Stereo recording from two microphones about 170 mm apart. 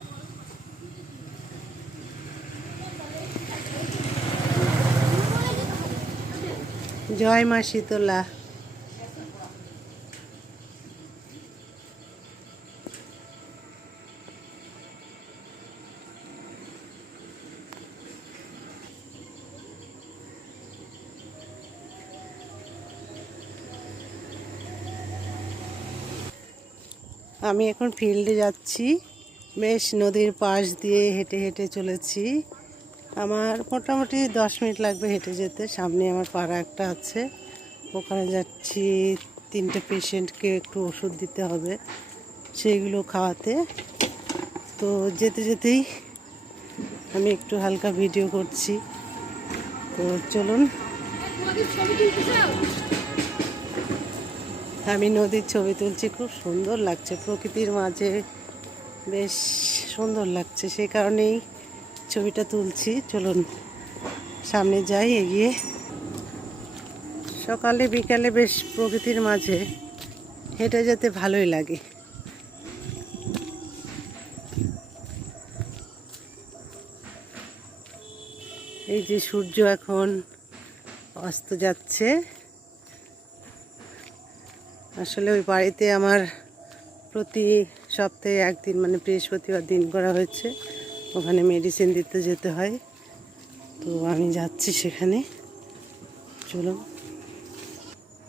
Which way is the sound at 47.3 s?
5° left (ahead or behind).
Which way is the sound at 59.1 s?
Centre (ahead or behind).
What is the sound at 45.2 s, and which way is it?
Speech, 5° left (ahead or behind).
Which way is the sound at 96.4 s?
5° right (ahead or behind).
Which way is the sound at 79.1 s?
10° left (ahead or behind).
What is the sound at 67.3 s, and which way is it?
Speech, 10° left (ahead or behind).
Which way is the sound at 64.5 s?
Centre (ahead or behind).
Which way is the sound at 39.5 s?
Centre (ahead or behind).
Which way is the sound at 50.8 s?
55° left (ahead or behind).